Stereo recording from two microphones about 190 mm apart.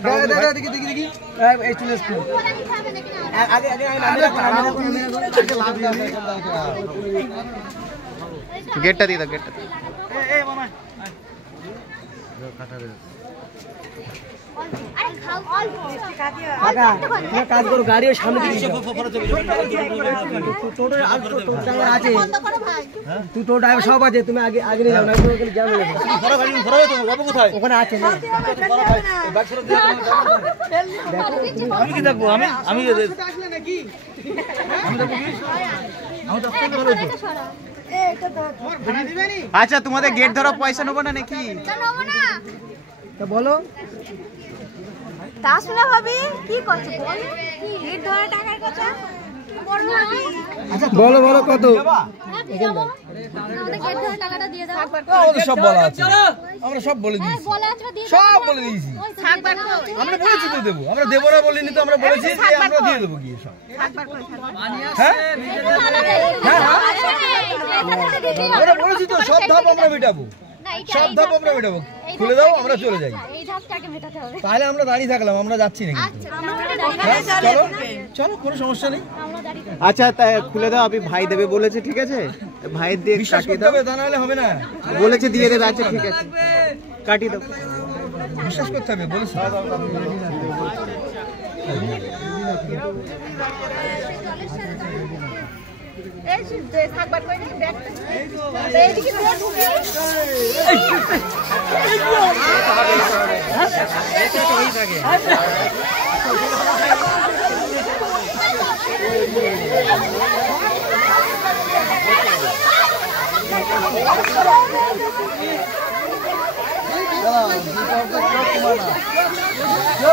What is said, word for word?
दादा दादा देखिए देखिए देखिए एक चुने स्पून आगे आगे आगे गेट दी दा गेट ए ए मामा जो काटा दे अरे खाओ ऑल खा दिया काका ये काज करो गाड़ियों सामने दिखे टोटो आज तो ड्राइवर আছে বন্ধ করো ভাই তুই তো ড্রাইভার সব আছে তুমি আগে আগে নিয়ে যাও না ওখানে জ্যাম হয়ে যাবে ধরো গাড়ি ধরো তো বাবু কোথায় ওখানে আছে না ধরো ভাই ব্যাগ সরো দিয়ে আমি কি দেখবো আমি আমি আসলে নাকি আমি দেখবো কি আমি তো ফোন করব এ এটা ধর ভাড়া দিবে নি আচ্ছা তোমাদের গেট ধরো পয়সা নেব না নাকি নেব না তো বলো তাসনা ভাবি কি করছ বল গেট ধরে টাকার কথা বলো ভাবি আচ্ছা বলো বলো কত এখান দাও আমাদের গেট ধরে টাকাটা দিয়ে দাও আমাদের সব বলা আছে আমরা সব বলে দিয়েছি বলা আছে দিয়ে সব বলে দিয়েছি থাকবার কো আমরা বলেছি তো দেব আমরা দেব না বলিনি তো আমরা বলেছি যে আমরা দিয়ে দেব কি সব থাকবার কো হ্যাঁ হ্যাঁ আমরা বলেছি তো সব ধাপ আমরা মেটাবো সব ধাপ আমরা মেটাবো খুলে দাও আমরা চলে যাই এই ধাপটাকে মেটাতে হবে তাহলে আমরা দাঁড়িয়ে থাকলাম আমরা যাচ্ছি না কিন্তু আচ্ছা চলো চলো কোনো সমস্যা নেই আচ্ছা খুলে দাও আমি ভাই দেবে বলেছে ঠিক আছে ভাই দিয়ে কাটিয়ে দাও তা না হলে হবে না বলেছে দিয়ে দেবে আচ্ছা ঠিক আছে কাটিয়ে দাও বিশ্বাস করতে হবে বলেছে এই যে থাকবার কই নেই ব্যাগ এই দিকে পুরো ঢুকি এই এটা তো হই থাকে দাদা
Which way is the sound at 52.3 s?
25° left (ahead or behind).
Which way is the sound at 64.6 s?
60° right (ahead or behind).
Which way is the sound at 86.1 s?
65° right (ahead or behind).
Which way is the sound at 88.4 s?
65° right (ahead or behind).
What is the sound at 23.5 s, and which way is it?
Speech, 55° right (ahead or behind).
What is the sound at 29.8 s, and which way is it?
Speech, 20° left (ahead or behind).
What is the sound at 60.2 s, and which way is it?
Speech, 55° right (ahead or behind).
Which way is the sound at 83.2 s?
65° right (ahead or behind).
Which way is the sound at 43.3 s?
50° right (ahead or behind).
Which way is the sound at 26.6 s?
40° right (ahead or behind).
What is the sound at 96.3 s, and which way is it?
Speech, 50° right (ahead or behind).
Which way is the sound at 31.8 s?
45° right (ahead or behind).